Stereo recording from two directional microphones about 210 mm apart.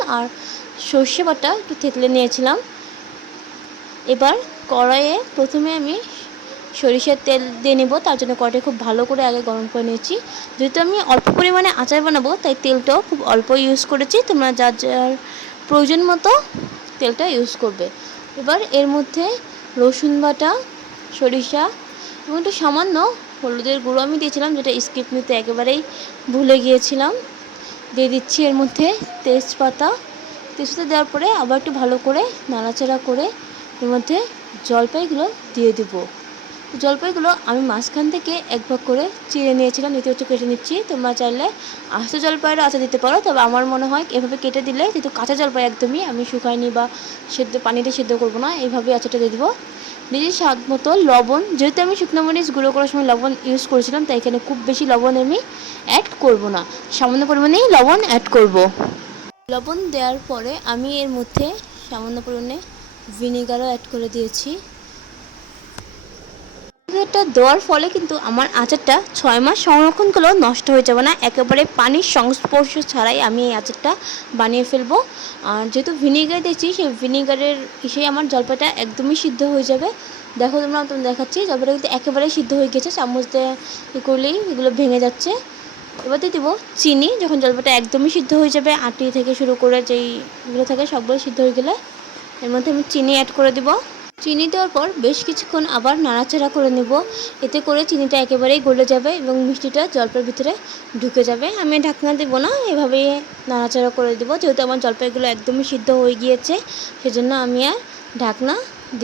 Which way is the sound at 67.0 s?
30° right (ahead or behind).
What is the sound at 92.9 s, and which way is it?
Speech, 30° right (ahead or behind).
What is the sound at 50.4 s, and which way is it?
Speech, 25° right (ahead or behind).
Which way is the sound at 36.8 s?
25° right (ahead or behind).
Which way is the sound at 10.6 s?
35° right (ahead or behind).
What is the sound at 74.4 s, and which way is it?
A woman's voice, 30° right (ahead or behind).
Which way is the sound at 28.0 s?
25° right (ahead or behind).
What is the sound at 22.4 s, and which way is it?
Speech, 25° right (ahead or behind).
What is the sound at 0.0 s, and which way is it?
Speech, 20° right (ahead or behind).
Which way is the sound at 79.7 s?
20° right (ahead or behind).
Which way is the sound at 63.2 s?
25° right (ahead or behind).